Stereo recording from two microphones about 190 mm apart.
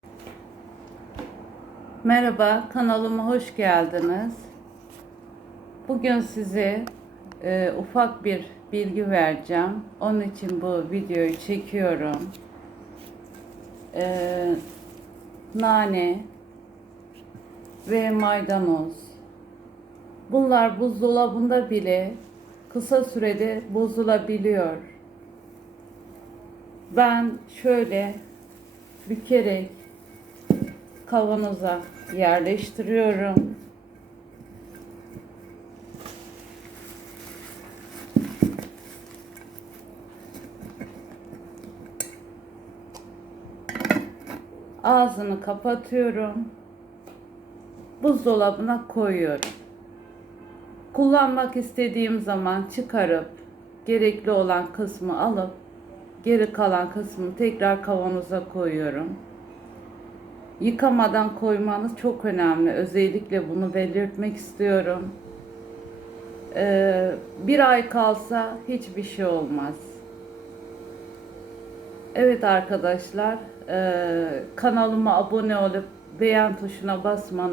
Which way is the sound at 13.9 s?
15° left (ahead or behind).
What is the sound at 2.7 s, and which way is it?
Speech, 10° left (ahead or behind).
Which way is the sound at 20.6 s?
10° left (ahead or behind).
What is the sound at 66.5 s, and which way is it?
Speech, 10° left (ahead or behind).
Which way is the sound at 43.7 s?
Centre (ahead or behind).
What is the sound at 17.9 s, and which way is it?
Speech, 20° left (ahead or behind).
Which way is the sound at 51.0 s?
10° left (ahead or behind).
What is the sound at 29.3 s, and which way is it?
A woman's voice, 10° left (ahead or behind).